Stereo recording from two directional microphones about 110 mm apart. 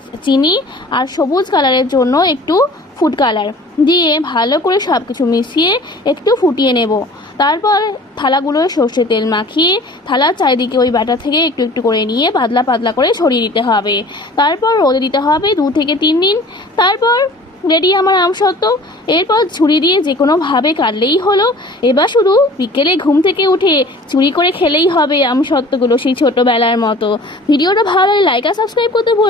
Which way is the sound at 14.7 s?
35° left (ahead or behind).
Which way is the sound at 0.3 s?
40° left (ahead or behind).